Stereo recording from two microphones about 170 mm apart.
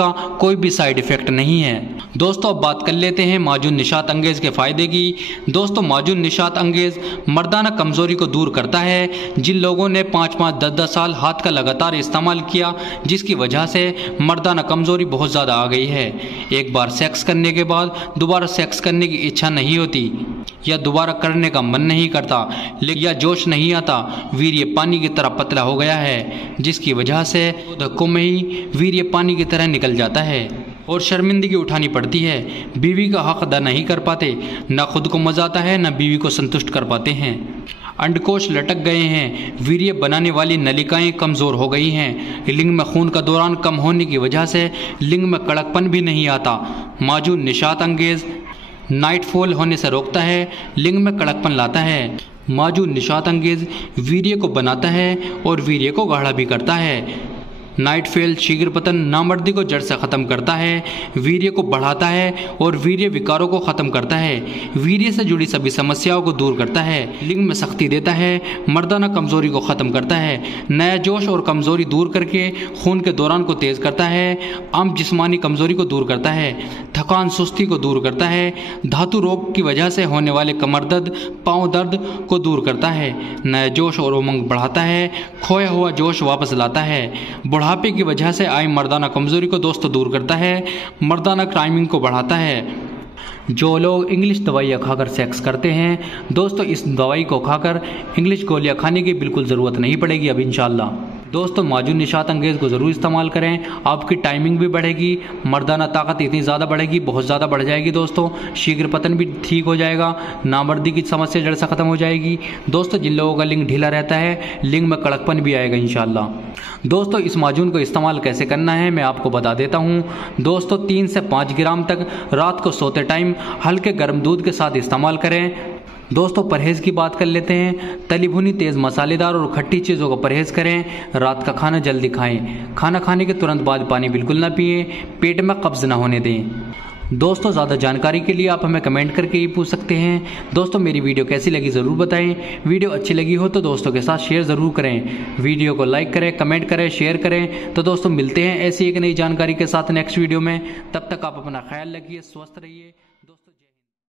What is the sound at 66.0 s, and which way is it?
A man's voice, 5° right (ahead or behind).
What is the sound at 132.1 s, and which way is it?
A man's voice, 10° right (ahead or behind).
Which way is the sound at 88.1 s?
5° right (ahead or behind).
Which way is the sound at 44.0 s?
5° right (ahead or behind).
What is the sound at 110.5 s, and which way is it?
A man's voice, 5° right (ahead or behind).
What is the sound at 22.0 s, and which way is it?
A man's voice, 5° right (ahead or behind).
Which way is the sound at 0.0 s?
10° right (ahead or behind).